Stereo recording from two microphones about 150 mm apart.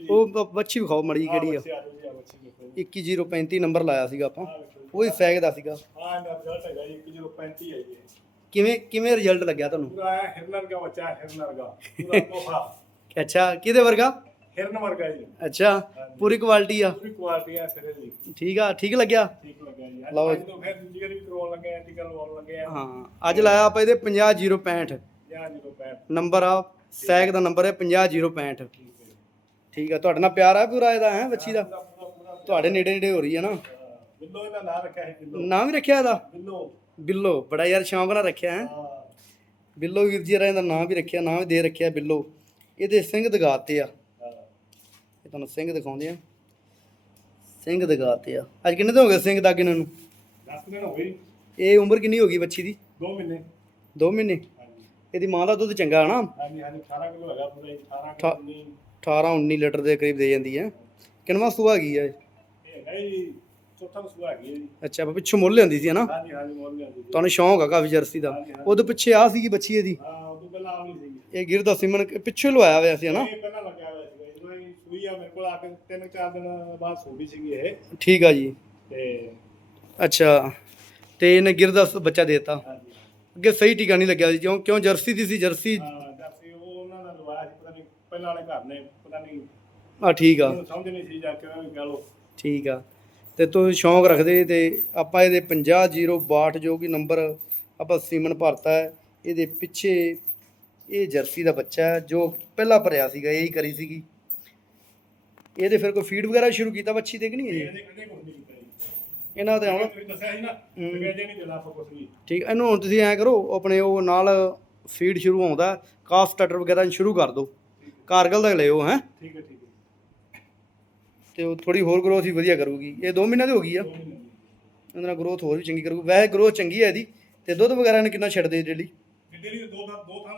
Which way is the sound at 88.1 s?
5° left (ahead or behind).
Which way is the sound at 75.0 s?
85° left.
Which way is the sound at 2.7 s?
5° right (ahead or behind).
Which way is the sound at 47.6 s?
Centre (ahead or behind).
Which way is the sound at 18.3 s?
5° right (ahead or behind).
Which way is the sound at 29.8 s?
10° right (ahead or behind).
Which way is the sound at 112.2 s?
5° right (ahead or behind).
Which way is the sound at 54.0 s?
5° right (ahead or behind).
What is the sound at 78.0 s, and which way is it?
Speech, centre (ahead or behind).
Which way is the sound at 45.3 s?
Centre (ahead or behind).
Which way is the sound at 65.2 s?
Centre (ahead or behind).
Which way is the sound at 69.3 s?
20° right (ahead or behind).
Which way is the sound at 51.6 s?
Centre (ahead or behind).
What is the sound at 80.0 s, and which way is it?
Speech, centre (ahead or behind).